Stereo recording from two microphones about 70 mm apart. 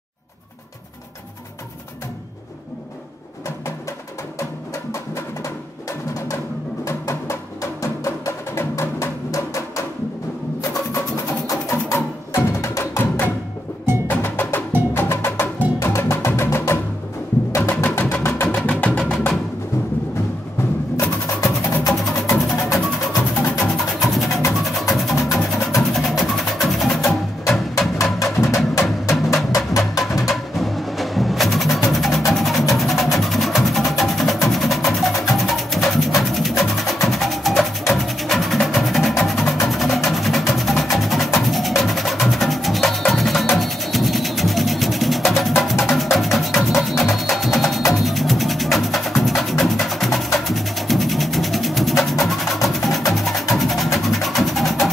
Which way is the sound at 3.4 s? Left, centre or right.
Left.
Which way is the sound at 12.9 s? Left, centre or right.
Left.